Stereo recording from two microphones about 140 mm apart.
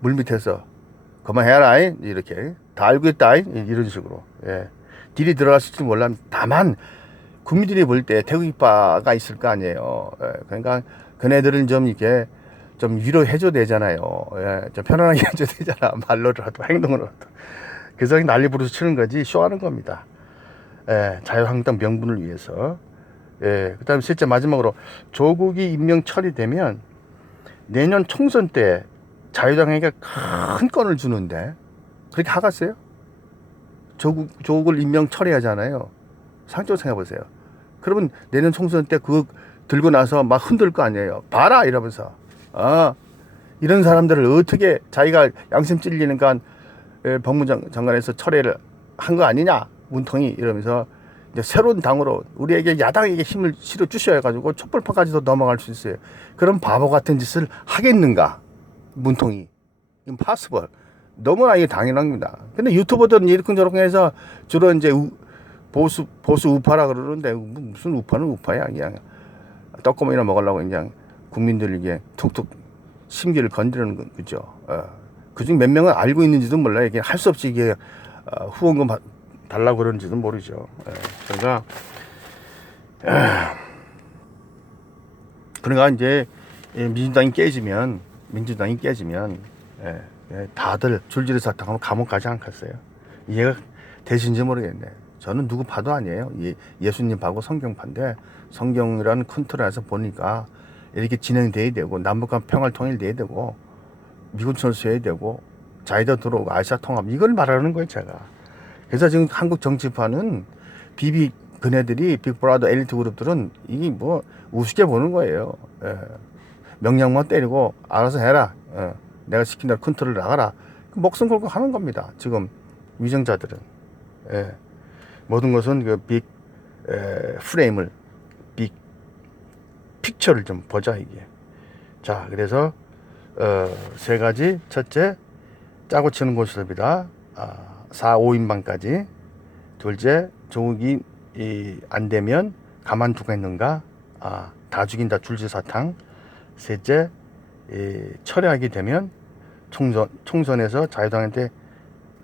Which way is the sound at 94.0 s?
5° right (ahead or behind).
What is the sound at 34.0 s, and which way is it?
Speech, 15° right (ahead or behind).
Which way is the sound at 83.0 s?
10° left (ahead or behind).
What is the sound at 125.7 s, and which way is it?
Speech, 5° left (ahead or behind).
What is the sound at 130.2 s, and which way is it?
Speech, 5° left (ahead or behind).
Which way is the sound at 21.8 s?
5° right (ahead or behind).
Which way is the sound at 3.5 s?
10° left (ahead or behind).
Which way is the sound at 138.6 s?
5° left (ahead or behind).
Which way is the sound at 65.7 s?
20° right (ahead or behind).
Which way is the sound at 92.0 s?
15° left (ahead or behind).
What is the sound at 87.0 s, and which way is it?
Speech, 5° right (ahead or behind).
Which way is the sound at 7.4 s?
20° right (ahead or behind).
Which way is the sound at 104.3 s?
15° right (ahead or behind).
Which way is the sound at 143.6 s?
5° left (ahead or behind).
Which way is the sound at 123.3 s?
5° left (ahead or behind).